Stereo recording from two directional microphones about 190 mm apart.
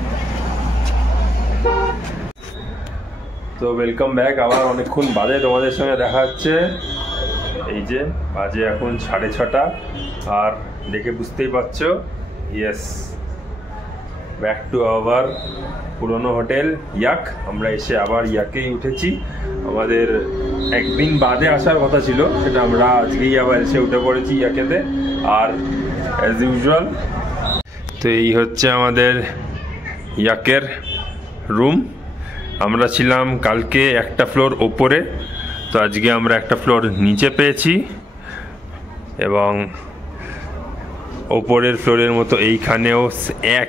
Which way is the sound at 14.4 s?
5° right (ahead or behind).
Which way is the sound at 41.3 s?
10° right (ahead or behind).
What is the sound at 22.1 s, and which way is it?
Speech, 10° right (ahead or behind).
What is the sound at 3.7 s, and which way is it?
Speech, 10° right (ahead or behind).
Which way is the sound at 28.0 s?
15° right (ahead or behind).